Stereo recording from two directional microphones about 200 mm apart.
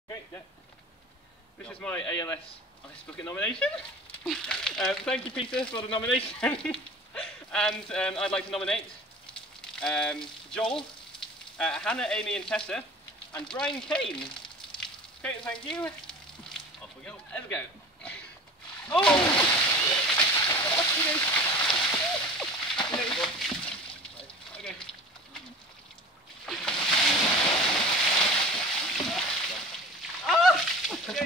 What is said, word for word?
Great, yeah. This is my A L S Ice Bucket nomination. um, thank you, Peter, for the nomination. And um, I'd like to nominate um, Joel, uh, Hannah, Amy and Tessa, and Brian Kane. Great, thank you. Off we go. There we go. Oh! Okay. Ah!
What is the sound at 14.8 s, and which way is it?
Frying, 5° left (ahead or behind).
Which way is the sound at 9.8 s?
5° left (ahead or behind).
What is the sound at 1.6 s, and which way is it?
A man's voice, 5° left (ahead or behind).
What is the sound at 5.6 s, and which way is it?
Speech, 25° left (ahead or behind).